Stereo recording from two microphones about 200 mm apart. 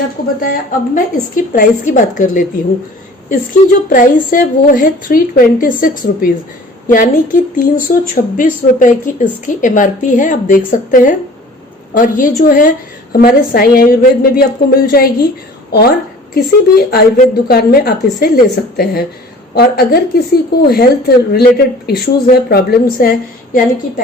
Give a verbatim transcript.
आपको बताया। अब मैं इसकी प्राइस की बात कर लेती हूँ। इसकी जो प्राइस है वो है थ्री ट्वेंटी सिक्स रुपीज, यानी कि तीन सौ छब्बीस रुपए की इसकी एमआरपी है, आप देख सकते हैं। और ये जो है हमारे साईं आयुर्वेद में भी आपको मिल जाएगी और किसी भी आयुर्वेद दुकान में आप इसे ले सकते हैं। और अगर किसी को हेल्थ रिलेटेड इश्यूज है, प्रॉब्लम्स है, यानी कि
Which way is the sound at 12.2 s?
45° left (ahead or behind).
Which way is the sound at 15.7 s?
50° left (ahead or behind).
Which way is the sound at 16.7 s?
50° left (ahead or behind).